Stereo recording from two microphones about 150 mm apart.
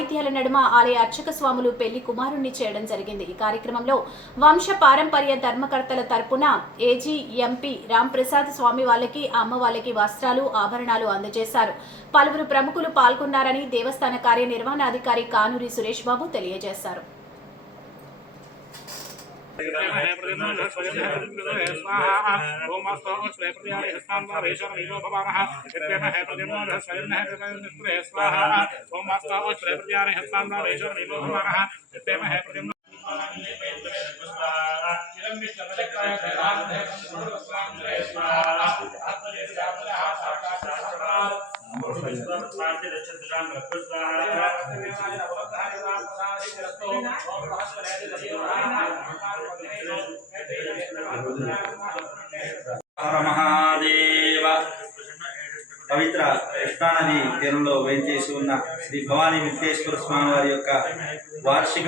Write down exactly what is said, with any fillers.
ఐతిహ్యాల నడుమ ఆలయ అర్చక స్వాములు పెళ్లి కుమారుణ్ణి చేయడం జరిగింది. ఈ కార్యక్రమంలో వంశ పారంపర్య ధర్మకర్తల తరపున ఏజీ ఎంపీ రామ్ ప్రసాద్ స్వామి వాళ్ళకి అమ్మ వాళ్ళకి వస్త్రాలు ఆభరణాలు అందజేశారు. పలువురు ప్రముఖులు పాల్గొన్నారని దేవస్థాన కార్యనిర్వహణాధికారి కానూరి సురేష్ బాబు తెలియజేశారు. మహాదేవ పవిత్ర కృష్ణానది తీరంలో వేంచేసి ఉన్న శ్రీ భవానీ ముక్తేశ్వర స్వామి వారి యొక్క వార్షిక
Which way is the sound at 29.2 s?
35° right (ahead or behind).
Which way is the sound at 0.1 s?
5° left (ahead or behind).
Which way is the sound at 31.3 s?
20° right (ahead or behind).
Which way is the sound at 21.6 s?
15° right (ahead or behind).